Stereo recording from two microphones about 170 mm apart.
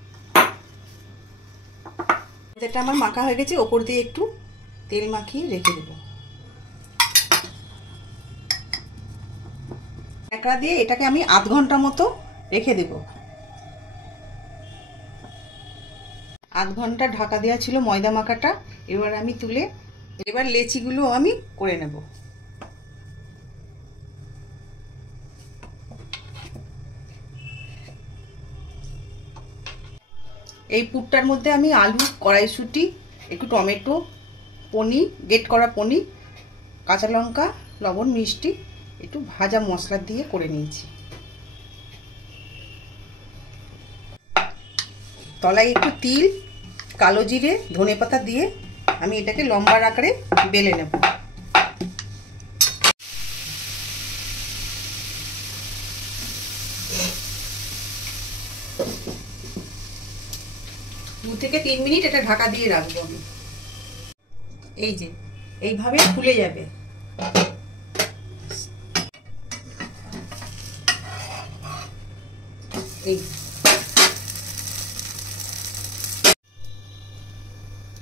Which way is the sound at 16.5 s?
35° left (ahead or behind).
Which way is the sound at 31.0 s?
55° left (ahead or behind).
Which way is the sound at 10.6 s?
35° left (ahead or behind).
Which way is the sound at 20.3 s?
30° left (ahead or behind).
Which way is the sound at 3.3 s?
30° left (ahead or behind).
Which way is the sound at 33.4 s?
50° left (ahead or behind).